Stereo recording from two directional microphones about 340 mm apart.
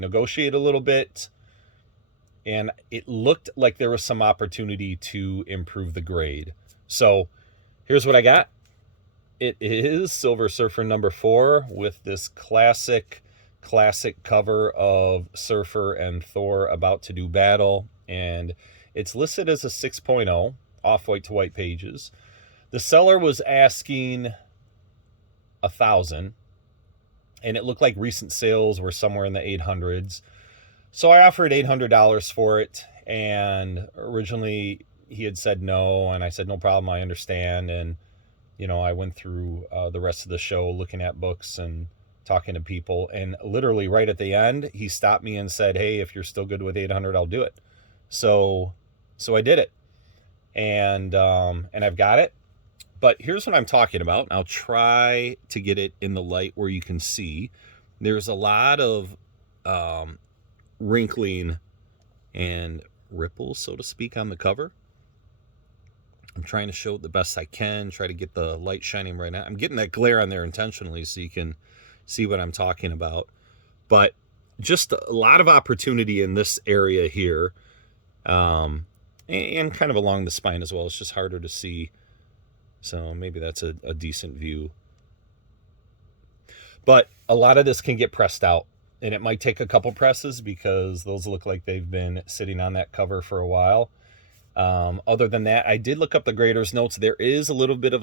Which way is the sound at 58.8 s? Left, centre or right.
Right.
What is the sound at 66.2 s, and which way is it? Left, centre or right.
Speech, right.